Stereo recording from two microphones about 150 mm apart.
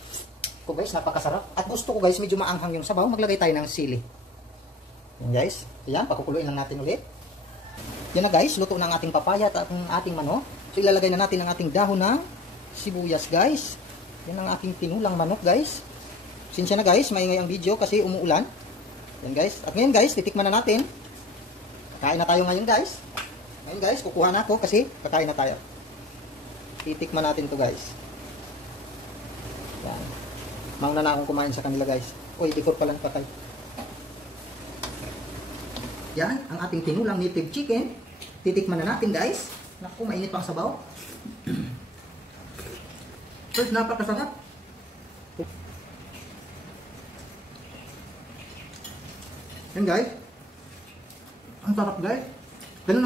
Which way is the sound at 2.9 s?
60° left (ahead or behind).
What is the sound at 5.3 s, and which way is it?
Speech, 55° left (ahead or behind).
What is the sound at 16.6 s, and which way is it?
Speech, 50° left (ahead or behind).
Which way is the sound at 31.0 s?
35° left (ahead or behind).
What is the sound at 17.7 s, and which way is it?
Speech, 45° left (ahead or behind).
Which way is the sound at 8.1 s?
50° left (ahead or behind).